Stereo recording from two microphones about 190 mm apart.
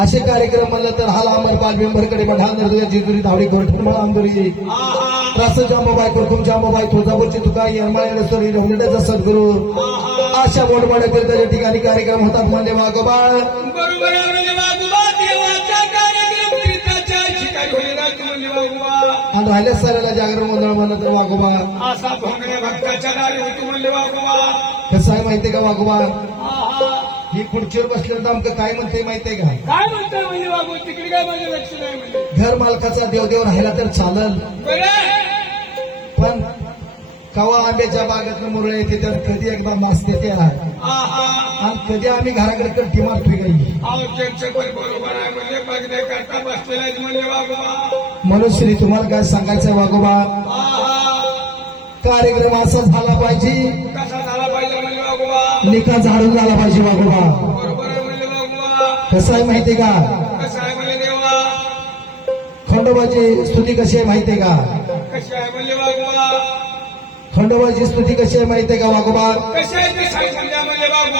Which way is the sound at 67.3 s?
60° right (ahead or behind).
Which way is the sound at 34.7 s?
60° right (ahead or behind).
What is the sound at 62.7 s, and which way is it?
A man's voice, 60° right (ahead or behind).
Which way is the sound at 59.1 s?
60° right (ahead or behind).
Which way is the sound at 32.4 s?
60° right (ahead or behind).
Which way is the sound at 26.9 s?
65° right (ahead or behind).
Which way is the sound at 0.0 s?
60° right (ahead or behind).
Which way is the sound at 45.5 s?
60° right (ahead or behind).